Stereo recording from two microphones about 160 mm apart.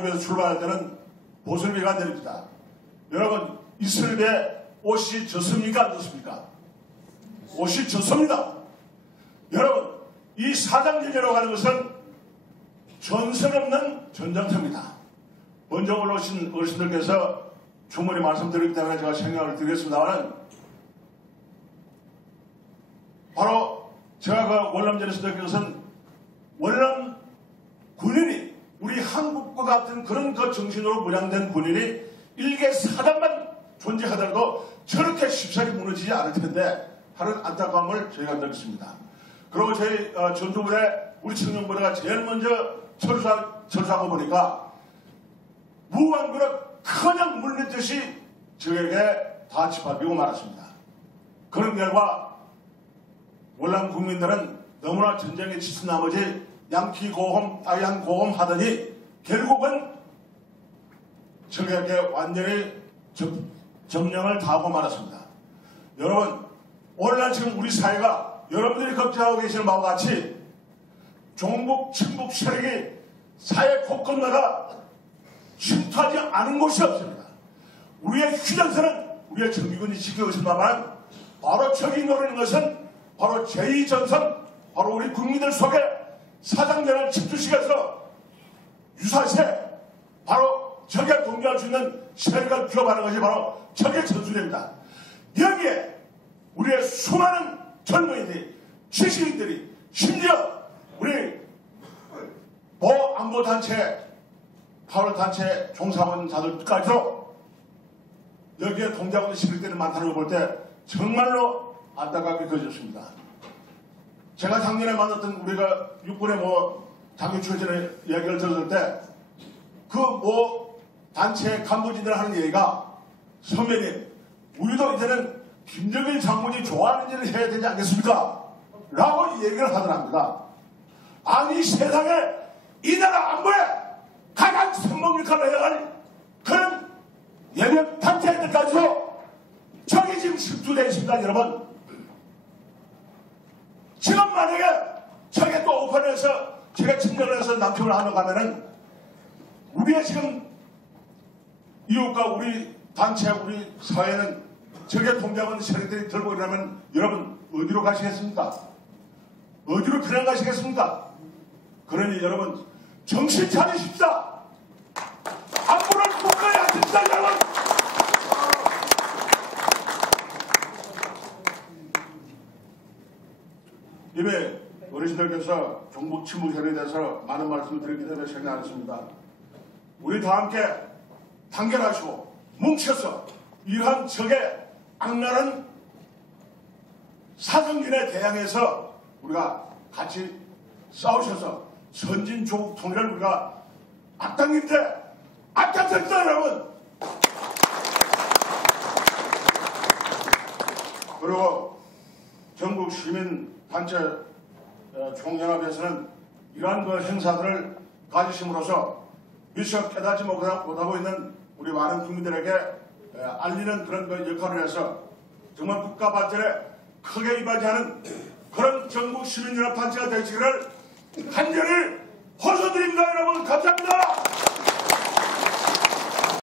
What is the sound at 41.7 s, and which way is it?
A man's voice, centre (ahead or behind).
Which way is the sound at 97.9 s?
Centre (ahead or behind).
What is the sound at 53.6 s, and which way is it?
A man's voice, centre (ahead or behind).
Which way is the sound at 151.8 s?
5° right (ahead or behind).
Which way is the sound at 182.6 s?
Centre (ahead or behind).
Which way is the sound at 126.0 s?
Centre (ahead or behind).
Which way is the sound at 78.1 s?
Centre (ahead or behind).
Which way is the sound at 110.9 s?
Centre (ahead or behind).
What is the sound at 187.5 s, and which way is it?
A man's voice, centre (ahead or behind).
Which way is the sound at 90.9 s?
Centre (ahead or behind).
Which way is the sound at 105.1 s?
Centre (ahead or behind).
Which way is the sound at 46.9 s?
Centre (ahead or behind).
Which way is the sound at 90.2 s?
5° right (ahead or behind).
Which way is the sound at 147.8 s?
Centre (ahead or behind).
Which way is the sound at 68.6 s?
Centre (ahead or behind).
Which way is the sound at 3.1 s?
55° right (ahead or behind).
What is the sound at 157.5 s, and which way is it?
A man's voice, 60° right (ahead or behind).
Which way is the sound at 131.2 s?
Centre (ahead or behind).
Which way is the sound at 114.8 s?
Centre (ahead or behind).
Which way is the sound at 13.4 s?
Centre (ahead or behind).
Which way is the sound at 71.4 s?
Centre (ahead or behind).